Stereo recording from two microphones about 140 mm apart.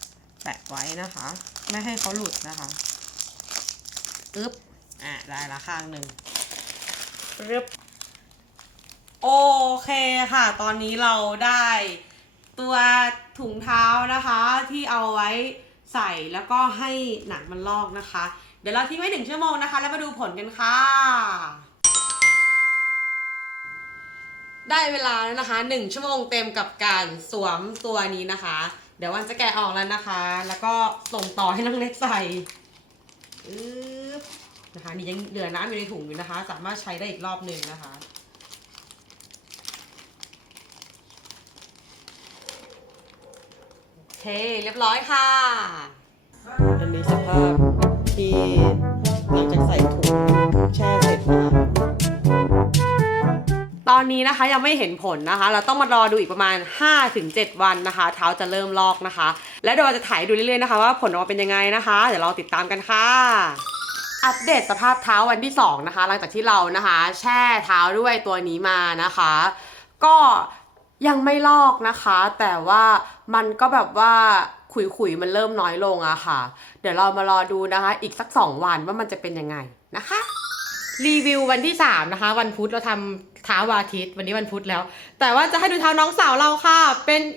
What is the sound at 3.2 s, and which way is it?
Crumpling, 10° left (ahead or behind).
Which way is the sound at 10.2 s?
20° left (ahead or behind).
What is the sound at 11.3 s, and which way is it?
A woman's voice, centre (ahead or behind).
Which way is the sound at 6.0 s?
15° left (ahead or behind).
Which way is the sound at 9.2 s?
10° right (ahead or behind).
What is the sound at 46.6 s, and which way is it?
Music, centre (ahead or behind).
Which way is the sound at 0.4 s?
Centre (ahead or behind).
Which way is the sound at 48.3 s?
15° left (ahead or behind).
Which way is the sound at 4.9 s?
5° right (ahead or behind).